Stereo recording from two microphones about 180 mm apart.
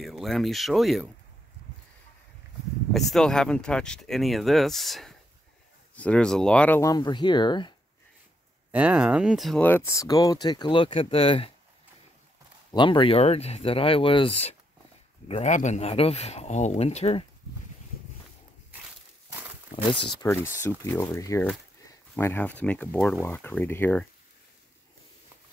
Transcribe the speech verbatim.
Let me show you. I still haven't touched any of this. So there's a lot of lumber here. And let's go take a look at the lumber yard that I was grabbing out of all winter. Well, this is pretty soupy over here. Might have to make a boardwalk right here.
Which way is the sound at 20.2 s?
15° left (ahead or behind).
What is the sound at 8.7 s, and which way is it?
Speech, 10° right (ahead or behind).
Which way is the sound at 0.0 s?
Centre (ahead or behind).